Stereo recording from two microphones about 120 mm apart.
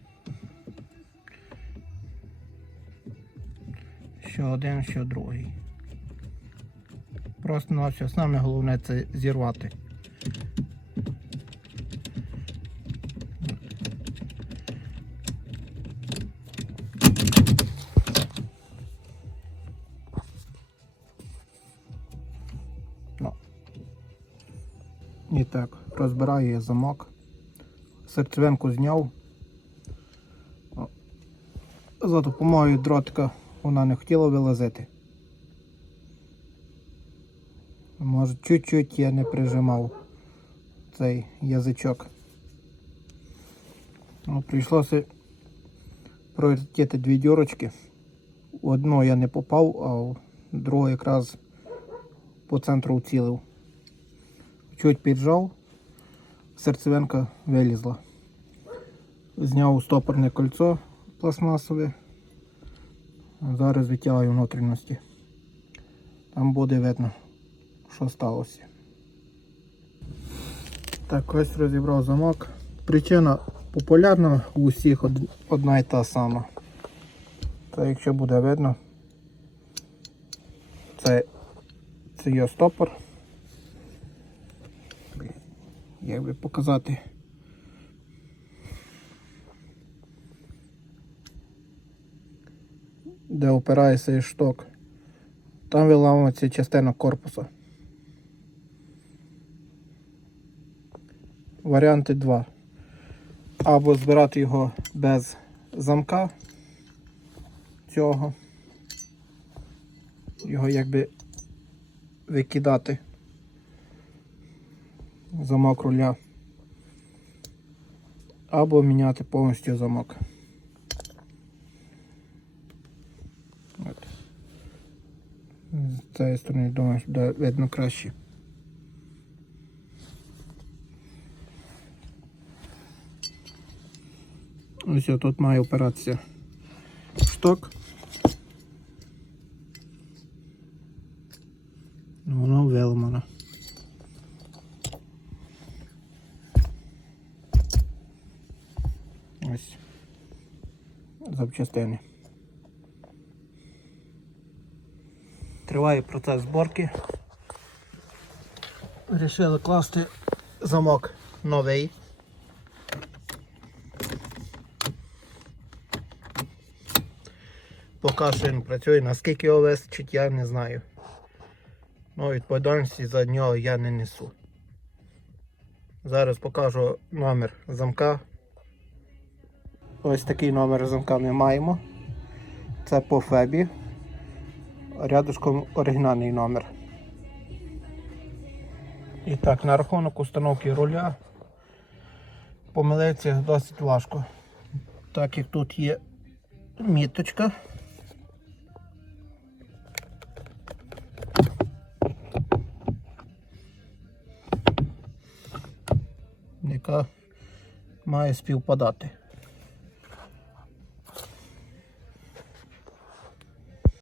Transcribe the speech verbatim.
Що один, що другий. Просто на все. Саме головне це зірвати. І так, розбираю я замок. Серцевинку зняв. За допомогою дротика вона не хотіла вилазити. Може, чуть-чуть я не прижимав цей язичок. Ну, прийшлося провертіти дві дірочки. В одну я не попав, а в другу якраз по центру вцілив. Чуть піджав, серцевинка вилізла. Зняв стопорне кольцо пластмасове. Зараз витягую внутрішності. Там буде видно, що сталося. Так, ось розібрав замок. Причина популярна у всіх одна і та сама. Та якщо буде видно, це, це є стопор. Як би показати. Де опирається шток. Там виламується частина корпуса. Варіанти два. Або збирати його без замка цього. Його якби викидати. Замок руля. Або міняти повністю замок. От. З цієї сторони, думаю, що буде видно краще. Ось тут має опиратися шток. Воно виламано. Ось запчастини. Триває процес зборки. Вирішили класти замок новий. Поки що він працює, наскільки його вистачить, я не знаю. Ну, відповідальності за нього я не несу. Зараз покажу номер замка. Ось такий номер замка ми маємо. Це по фебі. Рядышком оригінальний номер. І так, на рахунок установки руля помилитися досить важко. Так як тут є міточка. Яка має співпадати.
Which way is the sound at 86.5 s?
10° left (ahead or behind).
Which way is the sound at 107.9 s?
10° right (ahead or behind).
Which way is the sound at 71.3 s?
25° left (ahead or behind).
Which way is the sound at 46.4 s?
30° left (ahead or behind).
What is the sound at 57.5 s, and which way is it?
Speech, 10° left (ahead or behind).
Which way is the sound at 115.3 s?
10° right (ahead or behind).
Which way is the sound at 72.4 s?
25° left (ahead or behind).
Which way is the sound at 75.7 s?
30° left (ahead or behind).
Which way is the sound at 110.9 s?
15° right (ahead or behind).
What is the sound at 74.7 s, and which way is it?
Speech, 35° left (ahead or behind).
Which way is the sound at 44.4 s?
30° left (ahead or behind).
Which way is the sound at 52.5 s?
35° left (ahead or behind).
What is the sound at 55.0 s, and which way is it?
Speech, 35° left (ahead or behind).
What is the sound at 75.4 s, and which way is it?
Speech, 15° left (ahead or behind).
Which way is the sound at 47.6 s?
30° left (ahead or behind).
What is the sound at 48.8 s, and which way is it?
Speech, 30° left (ahead or behind).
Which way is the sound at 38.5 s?
35° left (ahead or behind).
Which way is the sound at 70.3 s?
10° left (ahead or behind).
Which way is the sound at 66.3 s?
10° left (ahead or behind).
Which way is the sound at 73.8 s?
25° left (ahead or behind).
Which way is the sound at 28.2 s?
25° left (ahead or behind).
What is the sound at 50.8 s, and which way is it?
Speech, 30° left (ahead or behind).